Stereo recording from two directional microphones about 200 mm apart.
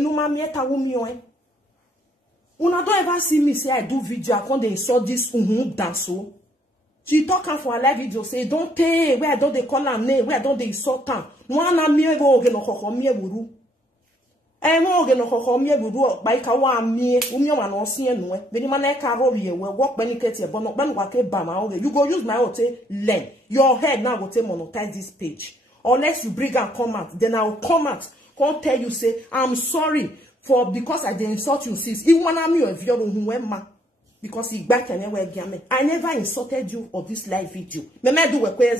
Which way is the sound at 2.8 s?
10° left (ahead or behind).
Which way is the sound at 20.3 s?
15° left (ahead or behind).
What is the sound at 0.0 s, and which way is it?
A man's voice, 20° left (ahead or behind).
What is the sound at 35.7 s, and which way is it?
Speech, 5° left (ahead or behind).